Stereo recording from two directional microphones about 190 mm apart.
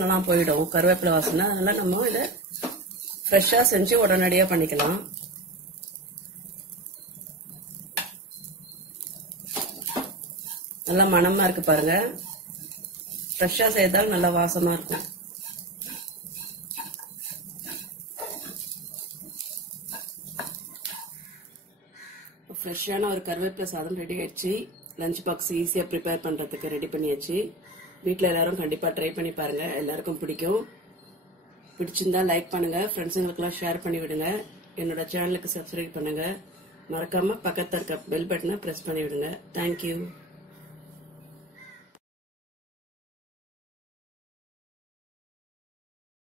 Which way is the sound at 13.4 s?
55° right (ahead or behind).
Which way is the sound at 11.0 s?
55° right (ahead or behind).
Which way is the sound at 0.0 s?
55° right (ahead or behind).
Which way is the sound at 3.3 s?
55° right (ahead or behind).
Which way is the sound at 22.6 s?
50° right (ahead or behind).